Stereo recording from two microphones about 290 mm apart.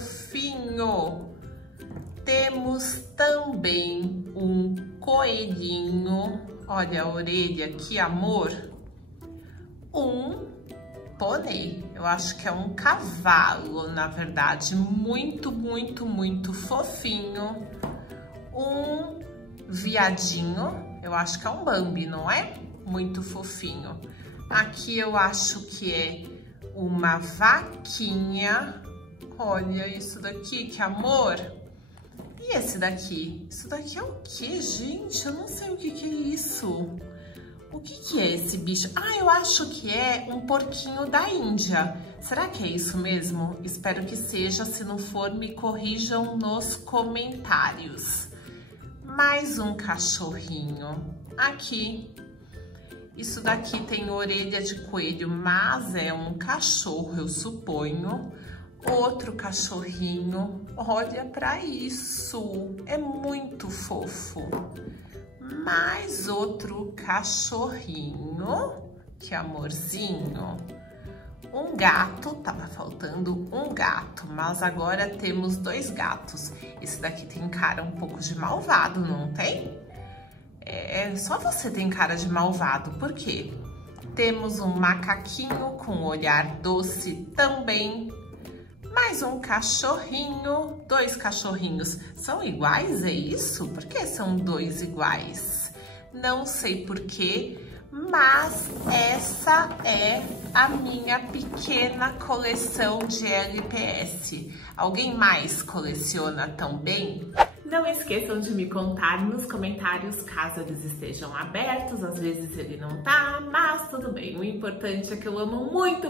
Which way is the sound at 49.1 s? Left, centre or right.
Centre.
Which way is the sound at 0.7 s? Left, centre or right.
Centre.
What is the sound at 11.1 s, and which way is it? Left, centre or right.
A woman's voice, centre.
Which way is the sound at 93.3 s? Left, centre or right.
Centre.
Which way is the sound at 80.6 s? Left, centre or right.
Centre.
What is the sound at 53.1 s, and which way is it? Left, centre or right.
A woman's voice, centre.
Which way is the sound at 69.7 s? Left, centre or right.
Centre.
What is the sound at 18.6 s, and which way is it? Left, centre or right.
A woman's voice, centre.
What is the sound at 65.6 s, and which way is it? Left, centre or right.
A woman's voice, centre.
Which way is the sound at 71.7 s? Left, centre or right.
Centre.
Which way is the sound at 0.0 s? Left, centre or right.
Centre.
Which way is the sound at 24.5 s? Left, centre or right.
Centre.